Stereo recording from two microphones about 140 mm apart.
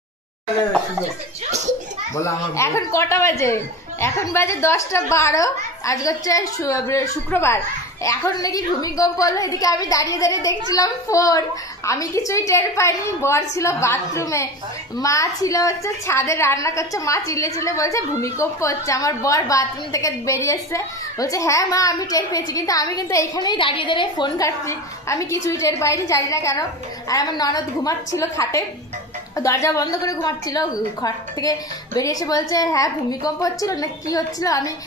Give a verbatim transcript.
এখন কটা বাজে? এখন বাজে দশটা বারো। আজকে হচ্ছে শুক্রবার। এখন নাকি ভূমিকম্প হলো। এদিকে আমি দাঁড়িয়ে দাঁড়িয়ে দেখছিলাম ফোন, আমি কিছুই টের পাইনি। বর ছিল বাথরুমে, মা ছিল হচ্ছে ছাদে রান্না করছে। মা চিল্লে চিল্লে বলছে ভূমিকম্প হচ্ছে। আমার বর বাথরুম থেকে বেরিয়ে এসছে, বলছে হ্যাঁ মা আমি টের পেয়েছি, কিন্তু আমি কিন্তু এইখানেই দাঁড়িয়ে দাঁড়িয়ে ফোন কাটছি, আমি কিছুই টের পাইনি, জানি না কেন। আর আমার ননদ ঘুমাচ্ছিল খাটে, দরজা বন্ধ করে ঘুমাচ্ছিল, ঘর থেকে বেরিয়ে এসে বলছে হ্যাঁ ভূমিকম্প হচ্ছিল না কি হচ্ছিল। আমি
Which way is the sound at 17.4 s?
20° left (ahead or behind).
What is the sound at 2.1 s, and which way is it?
Speech, 20° left (ahead or behind).